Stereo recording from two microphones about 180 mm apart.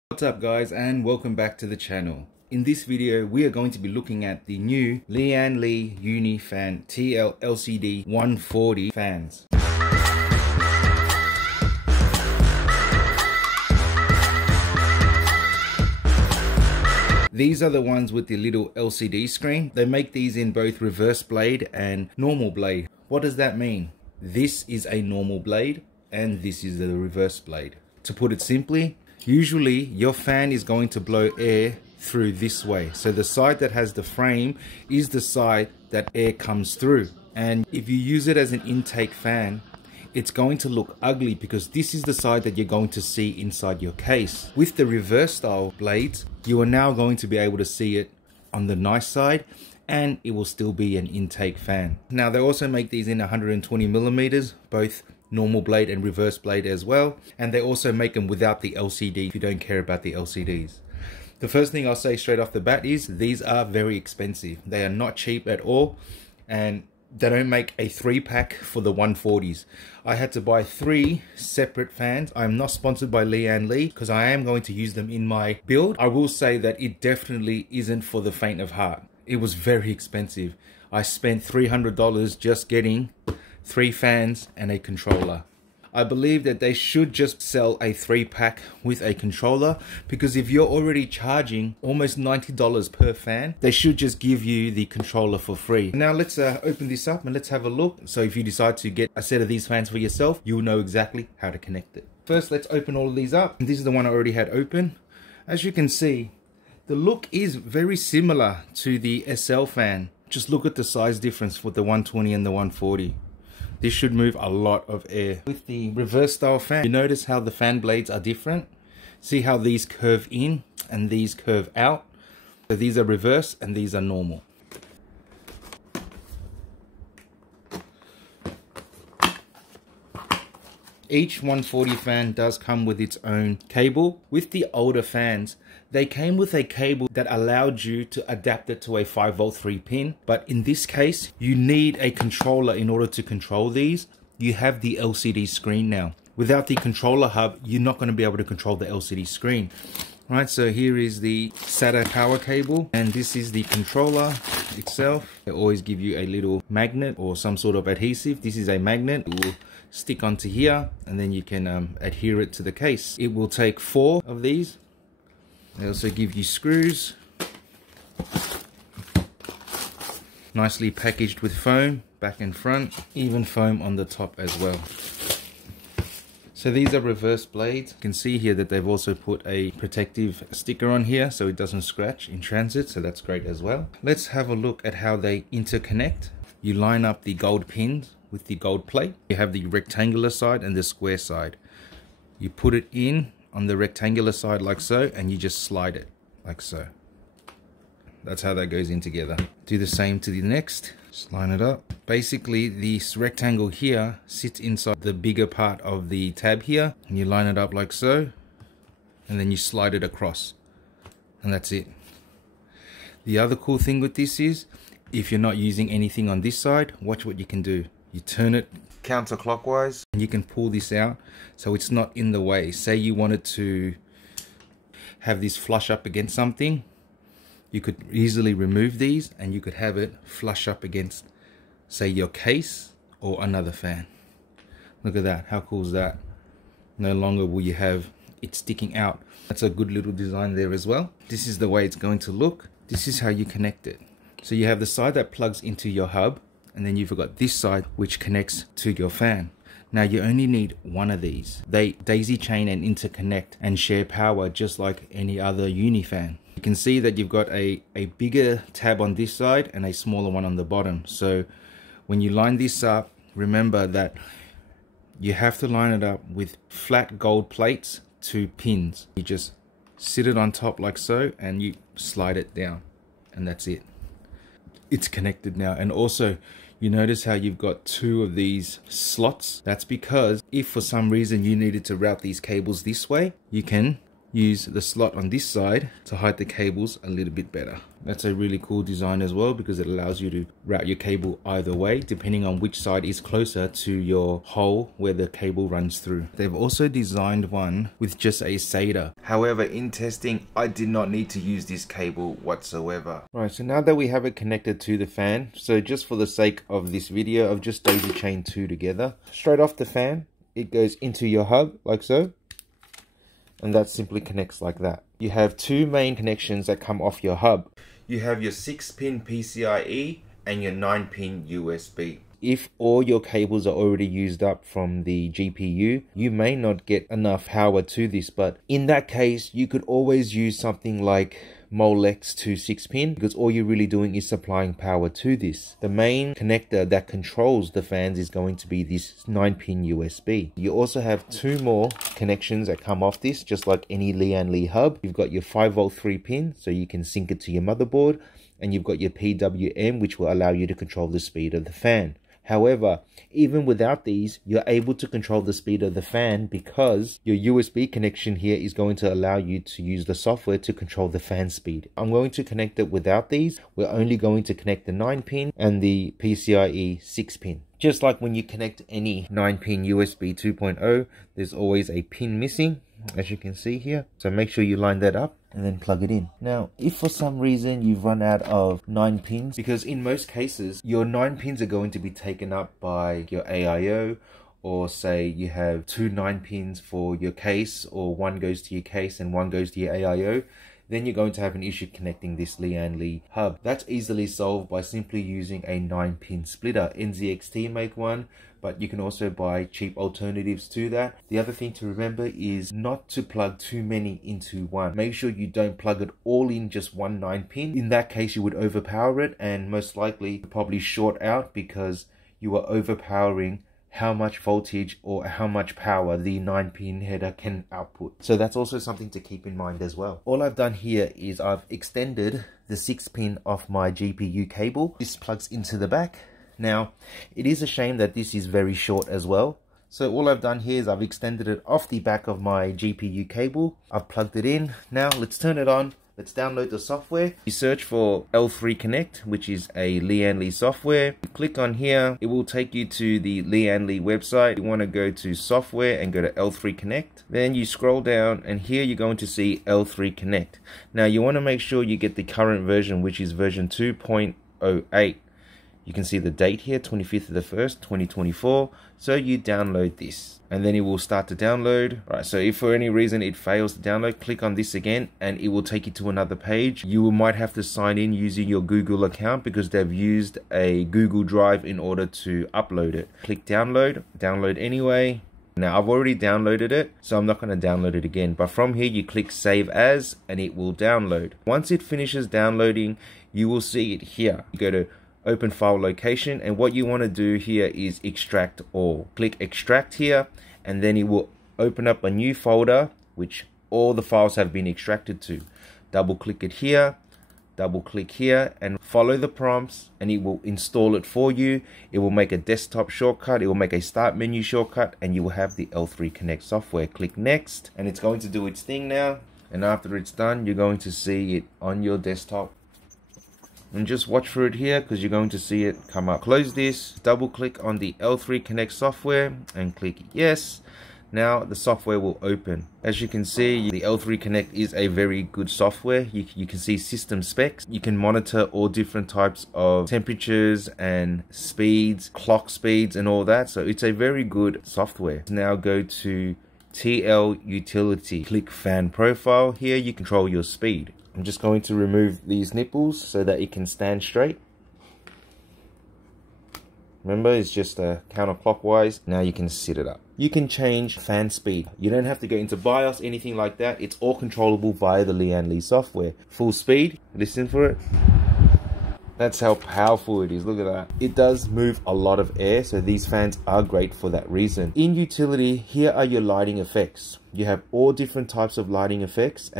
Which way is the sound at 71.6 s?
45° left (ahead or behind).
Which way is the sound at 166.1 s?
65° left (ahead or behind).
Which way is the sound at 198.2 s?
55° left (ahead or behind).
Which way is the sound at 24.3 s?
50° left (ahead or behind).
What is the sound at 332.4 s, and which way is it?
Speech, 5° right (ahead or behind).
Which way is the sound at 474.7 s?
Centre (ahead or behind).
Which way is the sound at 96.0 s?
60° left (ahead or behind).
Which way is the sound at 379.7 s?
5° right (ahead or behind).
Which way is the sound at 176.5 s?
65° left (ahead or behind).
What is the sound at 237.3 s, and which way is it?
Speech, 45° left (ahead or behind).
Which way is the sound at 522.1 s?
Centre (ahead or behind).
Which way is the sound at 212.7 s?
60° left (ahead or behind).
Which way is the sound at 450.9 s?
5° left (ahead or behind).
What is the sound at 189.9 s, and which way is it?
Speech, 60° left (ahead or behind).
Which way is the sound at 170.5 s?
60° left (ahead or behind).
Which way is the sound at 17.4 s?
65° left (ahead or behind).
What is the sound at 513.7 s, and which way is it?
Speech, 5° right (ahead or behind).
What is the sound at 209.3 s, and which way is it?
Speech, 60° left (ahead or behind).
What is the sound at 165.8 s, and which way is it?
Speech, 65° left (ahead or behind).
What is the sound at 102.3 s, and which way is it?
Speech, 60° left (ahead or behind).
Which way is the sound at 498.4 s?
5° left (ahead or behind).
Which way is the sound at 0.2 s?
50° left (ahead or behind).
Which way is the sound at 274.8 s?
45° left (ahead or behind).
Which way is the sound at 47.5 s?
45° left (ahead or behind).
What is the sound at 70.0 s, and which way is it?
Speech, 65° left (ahead or behind).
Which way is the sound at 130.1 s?
10° left (ahead or behind).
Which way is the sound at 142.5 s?
45° left (ahead or behind).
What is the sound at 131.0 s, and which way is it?
Speech, 65° left (ahead or behind).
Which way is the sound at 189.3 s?
60° left (ahead or behind).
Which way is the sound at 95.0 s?
40° left (ahead or behind).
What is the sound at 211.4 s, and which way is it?
Speech, 60° left (ahead or behind).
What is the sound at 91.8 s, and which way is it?
Speech, 50° left (ahead or behind).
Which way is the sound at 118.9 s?
40° left (ahead or behind).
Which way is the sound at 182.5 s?
60° left (ahead or behind).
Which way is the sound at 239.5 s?
60° left (ahead or behind).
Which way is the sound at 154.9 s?
55° left (ahead or behind).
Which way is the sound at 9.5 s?
Centre (ahead or behind).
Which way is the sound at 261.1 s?
45° left (ahead or behind).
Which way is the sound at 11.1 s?
Centre (ahead or behind).